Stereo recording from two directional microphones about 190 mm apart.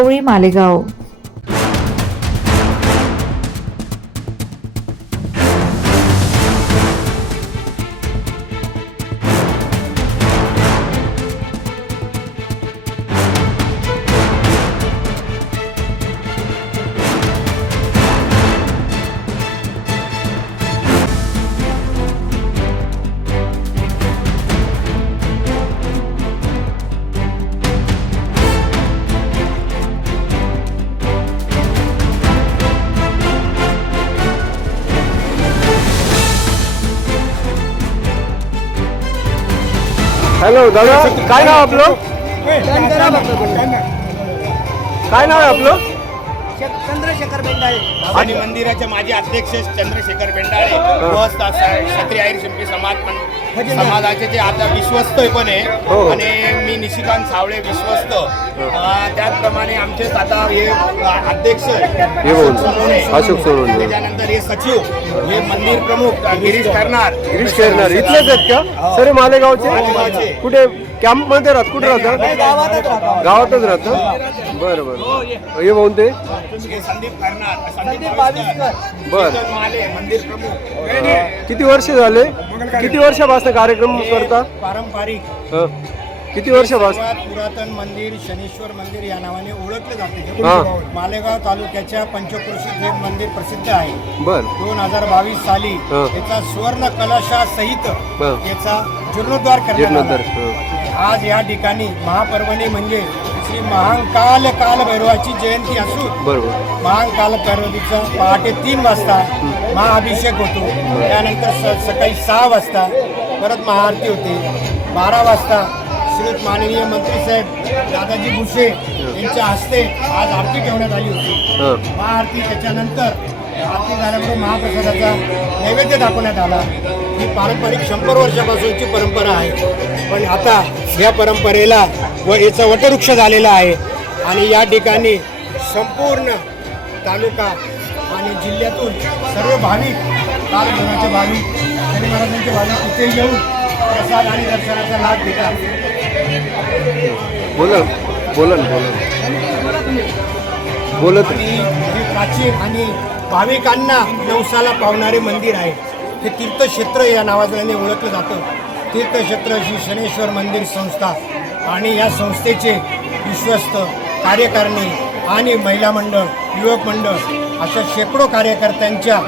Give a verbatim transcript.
Holi Malegaon. Hello दादा, काय नाव आपलं? काय नाव आहे आपलं? चंद्रशेखर बेंडाळे। आणि मंदिराचे माजी अध्यक्ष चंद्रशेखर बेंडाळे क्षत्रिय आर्य शिंपी समाज समाजाचे जे आता विश्वस्त पण आहे आणि मी निशिकांत सावळे विश्वस्त, त्याचप्रमाणे आमचे आता हे अध्यक्ष अशोक सोनवणे, त्याच्यानंतर हे सचिव, हे मंदिर प्रमुख गिरीश करणार गिरीश करणार इथलेच आहेत का सर? मालेगावचे कुठे कॅम्प मध्ये राहत? कुठे राहतात? गावातच राहतात। बरं बरं, हे भाऊन ते संदीप करणार, संदीप बाविस्कर बर मंदिर प्रमुख। किती वर्ष झाले? किती वर्षापासून कार्यक्रम करता? पारंपरिक किती वर्षापासून? पुरातन मंदिर शनीश्वर मंदिर या नावाने ओळखले जाते। मालेगाव तालुक्याच्या पंचक्रोशीत हे मंदिर प्रसिद्ध आहे। बर दोन हजार बावीस साली याचा सुवर्ण कलशा सहित याचा जीर्णोद्धार करण्यात आला। आज या ठिकाणी महापर्वणी म्हणजे श्री महाकाल काल भैरवाची जयंती असून बरोबर महाकाल भैरवीचा पहाटे तीन वाजता महाअभिषेक होतो, त्यानंतर सकाळी सहा वाजता परत महाआरती होते, बारा वाजता श्री माननीय मंत्री साहेब दादाजी भुसे यांच्या हस्ते आज आरती ठेवण्यात आली होती। महाआरती त्याच्यानंतर आरती झाल्यामुळे महाप्रसादाचा नैवेद्य दाखवण्यात आला। ही पारंपरिक शंभर वर्षापासूनची परंपरा आहे, पण आता या परंपरेला व याचा वटवृक्ष झालेला आहे आणि या ठिकाणी संपूर्ण तालुका आणि जिल्ह्यातून सर्व भाविक कालभैरवाचे भाविक शनी महाराजांचे भाविक इथे येऊन प्रसाद आणि दर्शनाचा लाभ घेतात। बोला बोला बोलत आणि हे प्राचीन आणि भाविकांना नवसाला पावणारे मंदिर आहे। हे तीर्थक्षेत्र या नावाने ओळखलं जातं। तीर्थक्षेत्र श्री शनेश्वर मंदिर संस्था आणि या संस्थेचे विश्वस्त कार्यकारिणी आणि महिला मंडळ, युवक मंडळ अशा शेकडो कार्यकर्त्यांच्या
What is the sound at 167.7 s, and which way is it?
A man's voice, 25° left (ahead or behind).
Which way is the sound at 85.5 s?
30° left (ahead or behind).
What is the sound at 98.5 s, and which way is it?
Speech, 35° left (ahead or behind).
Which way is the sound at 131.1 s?
30° left (ahead or behind).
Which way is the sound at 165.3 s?
30° left (ahead or behind).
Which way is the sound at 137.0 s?
50° left (ahead or behind).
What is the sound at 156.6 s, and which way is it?
A man's voice, 25° left (ahead or behind).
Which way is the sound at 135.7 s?
60° left (ahead or behind).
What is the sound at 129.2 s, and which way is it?
Speech, 30° left (ahead or behind).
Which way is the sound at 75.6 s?
10° left (ahead or behind).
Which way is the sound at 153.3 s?
20° left (ahead or behind).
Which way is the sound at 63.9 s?
45° right (ahead or behind).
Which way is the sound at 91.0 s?
10° left (ahead or behind).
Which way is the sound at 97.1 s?
10° left (ahead or behind).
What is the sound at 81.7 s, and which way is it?
A man's voice, 15° left (ahead or behind).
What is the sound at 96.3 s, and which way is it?
Speech, 25° left (ahead or behind).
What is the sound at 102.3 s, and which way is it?
Speech, 30° left (ahead or behind).